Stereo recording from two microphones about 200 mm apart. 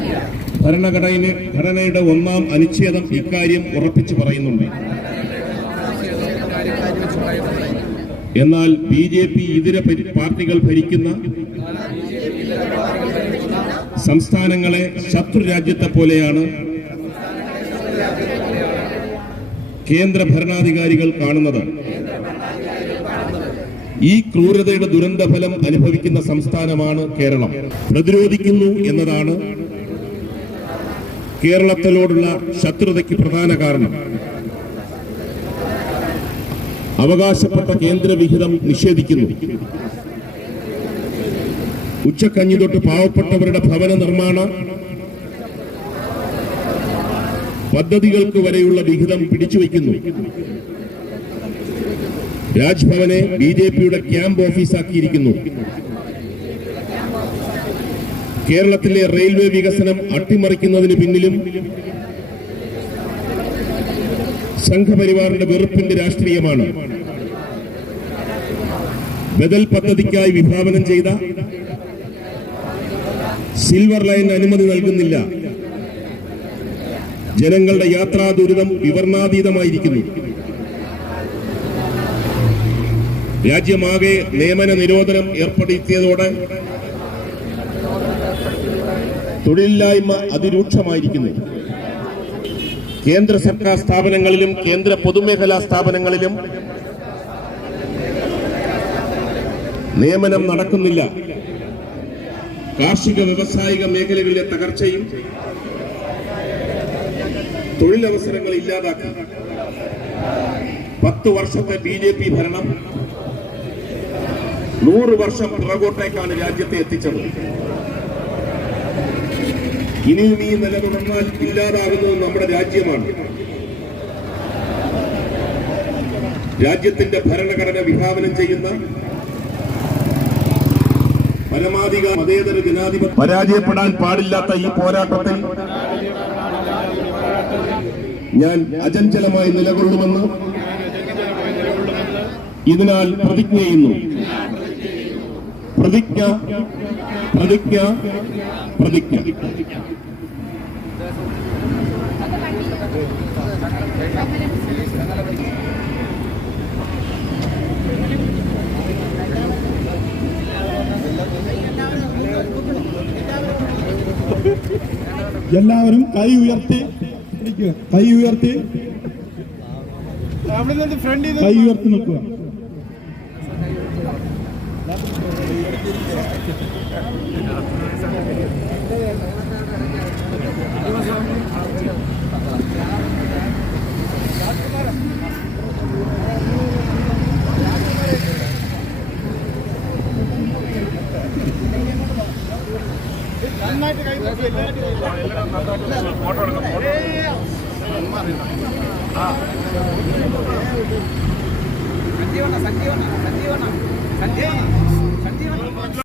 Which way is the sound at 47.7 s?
45° left (ahead or behind).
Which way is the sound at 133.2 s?
15° right (ahead or behind).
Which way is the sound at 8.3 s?
35° left (ahead or behind).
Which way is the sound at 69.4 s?
45° left (ahead or behind).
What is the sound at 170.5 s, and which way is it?
Speech, 35° right (ahead or behind).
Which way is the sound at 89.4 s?
45° left (ahead or behind).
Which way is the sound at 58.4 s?
45° left (ahead or behind).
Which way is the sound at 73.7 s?
40° left (ahead or behind).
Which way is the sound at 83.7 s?
40° left (ahead or behind).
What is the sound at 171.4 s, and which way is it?
A man's voice, 35° left (ahead or behind).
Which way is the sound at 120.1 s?
45° left (ahead or behind).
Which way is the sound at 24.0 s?
35° left (ahead or behind).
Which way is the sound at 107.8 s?
55° left (ahead or behind).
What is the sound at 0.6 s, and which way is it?
A man's voice, 30° left (ahead or behind).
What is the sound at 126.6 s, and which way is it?
A man's voice, 55° left (ahead or behind).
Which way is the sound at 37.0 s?
30° left (ahead or behind).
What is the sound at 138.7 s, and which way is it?
A man's voice, 50° left (ahead or behind).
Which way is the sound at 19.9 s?
35° left (ahead or behind).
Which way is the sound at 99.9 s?
25° left (ahead or behind).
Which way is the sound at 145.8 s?
25° left (ahead or behind).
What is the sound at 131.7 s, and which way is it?
A man's voice, 45° left (ahead or behind).